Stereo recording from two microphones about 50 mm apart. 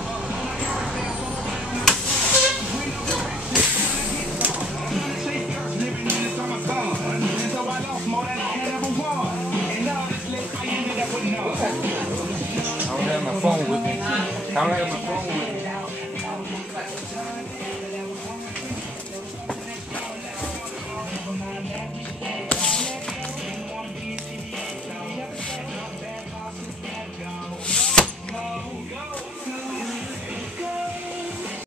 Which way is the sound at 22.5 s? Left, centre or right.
Centre.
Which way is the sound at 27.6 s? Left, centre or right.
Centre.